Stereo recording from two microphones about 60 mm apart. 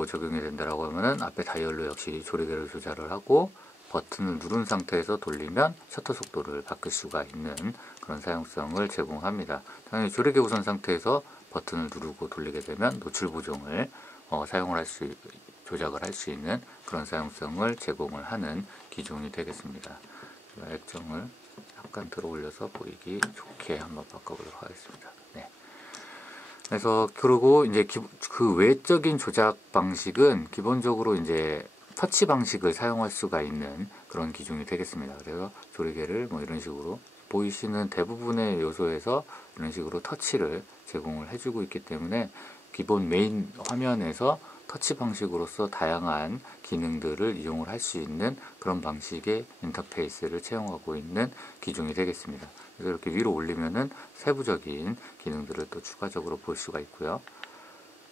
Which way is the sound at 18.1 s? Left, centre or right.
Left.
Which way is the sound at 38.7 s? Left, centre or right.
Left.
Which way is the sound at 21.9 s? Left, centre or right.
Left.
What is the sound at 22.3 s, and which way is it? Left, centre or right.
Speech, left.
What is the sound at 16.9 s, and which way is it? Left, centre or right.
Speech, left.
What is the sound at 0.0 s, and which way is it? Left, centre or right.
Speech, left.